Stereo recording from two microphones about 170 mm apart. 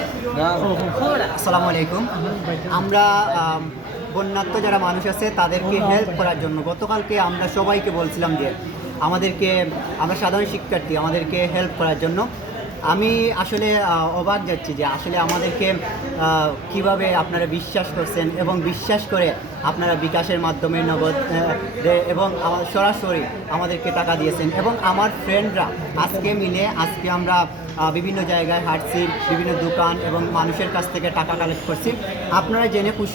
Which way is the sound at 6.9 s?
15° left (ahead or behind).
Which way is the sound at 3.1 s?
15° left (ahead or behind).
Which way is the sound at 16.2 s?
15° left (ahead or behind).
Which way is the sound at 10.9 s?
15° left (ahead or behind).